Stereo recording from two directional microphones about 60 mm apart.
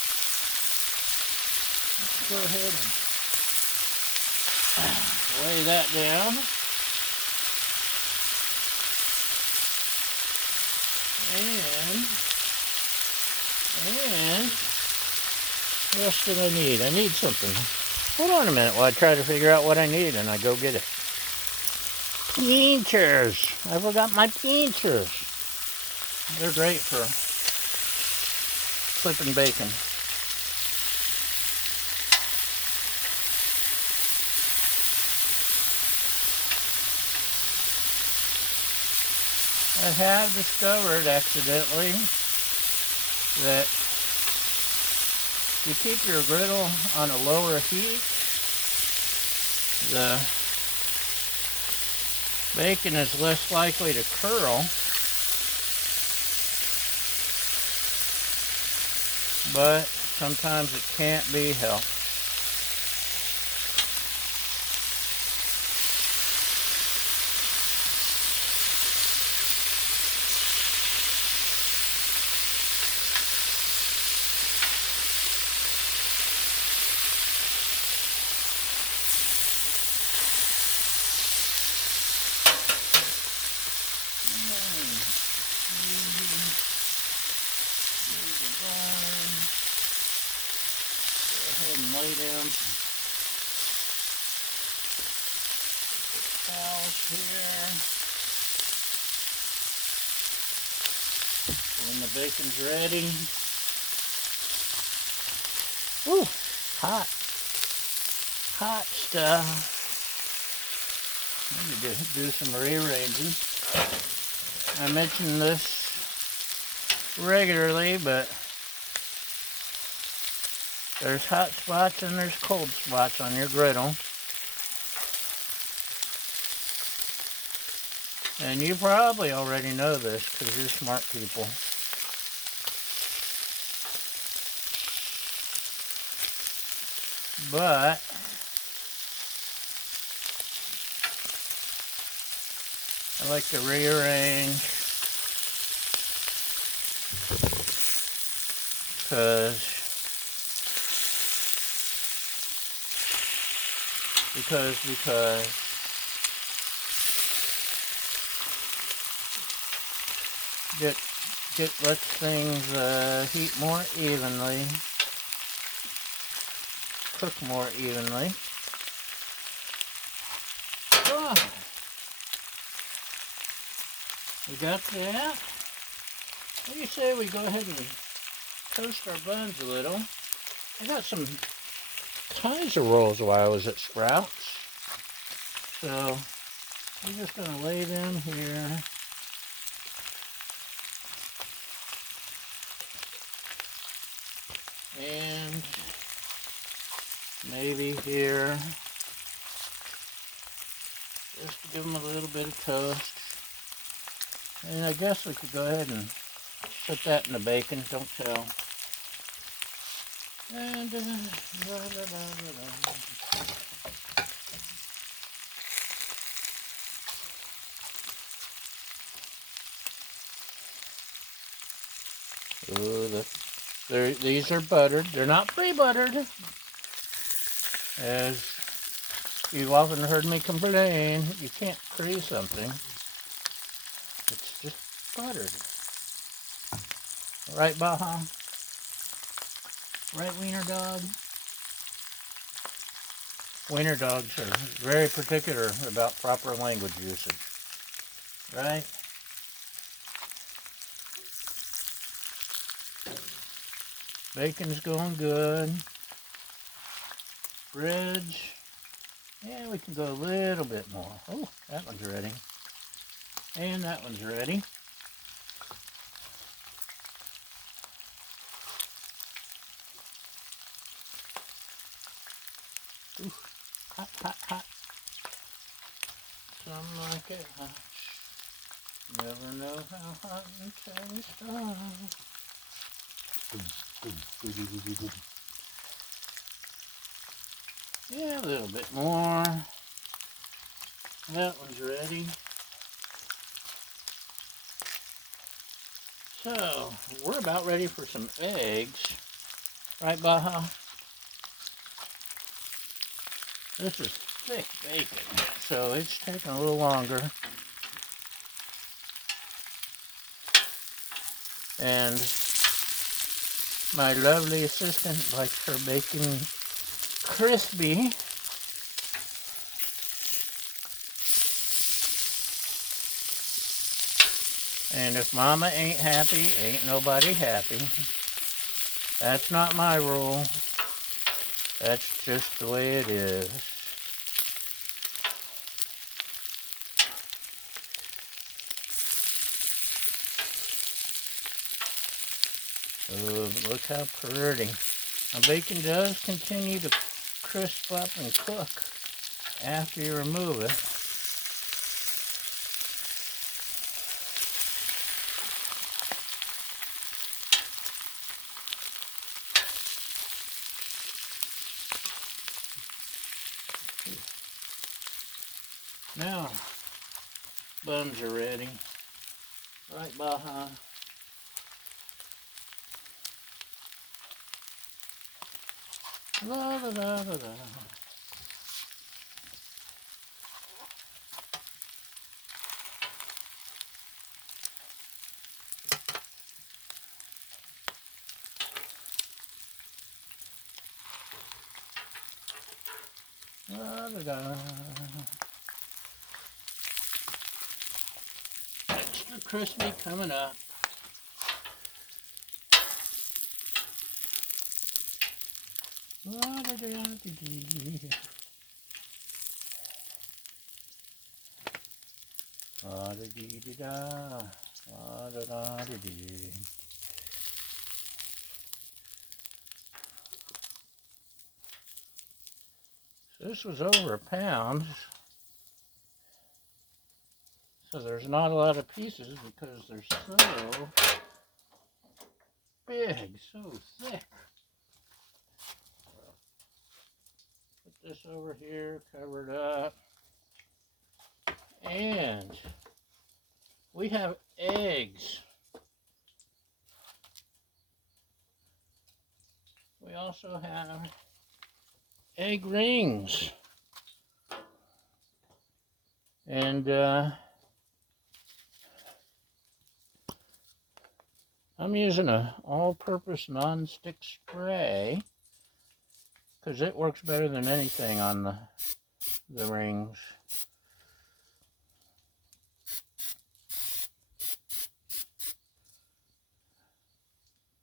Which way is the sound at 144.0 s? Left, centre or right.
Right.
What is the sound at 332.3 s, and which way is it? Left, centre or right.
Speech, right.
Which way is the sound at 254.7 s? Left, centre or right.
Right.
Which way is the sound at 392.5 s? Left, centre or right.
Left.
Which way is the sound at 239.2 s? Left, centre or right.
Left.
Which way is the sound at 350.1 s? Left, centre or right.
Centre.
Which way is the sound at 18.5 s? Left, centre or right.
Right.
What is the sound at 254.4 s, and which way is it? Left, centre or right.
Speech, right.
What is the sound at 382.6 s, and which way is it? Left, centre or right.
Stir, left.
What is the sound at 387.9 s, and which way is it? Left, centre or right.
Frying, left.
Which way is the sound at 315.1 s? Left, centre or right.
Centre.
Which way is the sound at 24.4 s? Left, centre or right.
Right.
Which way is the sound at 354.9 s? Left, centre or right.
Left.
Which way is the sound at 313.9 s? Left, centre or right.
Right.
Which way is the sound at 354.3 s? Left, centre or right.
Left.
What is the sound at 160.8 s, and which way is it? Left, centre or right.
Speech, right.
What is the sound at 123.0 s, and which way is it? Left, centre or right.
Speech, right.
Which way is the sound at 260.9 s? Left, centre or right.
Right.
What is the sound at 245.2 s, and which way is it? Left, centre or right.
Speech, right.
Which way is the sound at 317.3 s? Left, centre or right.
Right.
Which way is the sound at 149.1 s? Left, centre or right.
Right.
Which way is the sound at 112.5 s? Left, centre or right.
Right.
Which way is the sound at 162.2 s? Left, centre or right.
Right.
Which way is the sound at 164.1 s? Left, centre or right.
Right.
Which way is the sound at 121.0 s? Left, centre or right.
Right.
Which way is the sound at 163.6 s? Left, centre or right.
Right.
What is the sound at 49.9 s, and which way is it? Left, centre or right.
Speech, centre.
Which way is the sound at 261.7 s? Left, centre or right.
Right.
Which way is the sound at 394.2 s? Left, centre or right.
Right.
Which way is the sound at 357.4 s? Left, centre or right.
Left.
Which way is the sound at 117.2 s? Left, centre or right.
Right.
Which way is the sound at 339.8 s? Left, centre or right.
Left.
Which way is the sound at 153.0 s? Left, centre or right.
Left.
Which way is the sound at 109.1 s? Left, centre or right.
Centre.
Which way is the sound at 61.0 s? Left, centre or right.
Right.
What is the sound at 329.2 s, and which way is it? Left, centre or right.
Speech, right.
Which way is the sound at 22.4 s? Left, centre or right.
Right.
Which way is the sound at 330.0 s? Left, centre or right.
Right.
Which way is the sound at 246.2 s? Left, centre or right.
Right.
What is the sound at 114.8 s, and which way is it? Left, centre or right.
Speech, right.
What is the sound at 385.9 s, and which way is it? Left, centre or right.
Frying, right.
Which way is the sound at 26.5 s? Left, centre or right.
Centre.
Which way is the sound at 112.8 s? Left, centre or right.
Centre.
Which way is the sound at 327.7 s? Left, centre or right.
Centre.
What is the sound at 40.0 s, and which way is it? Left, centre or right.
Speech, right.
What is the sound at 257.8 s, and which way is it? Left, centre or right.
Speech, right.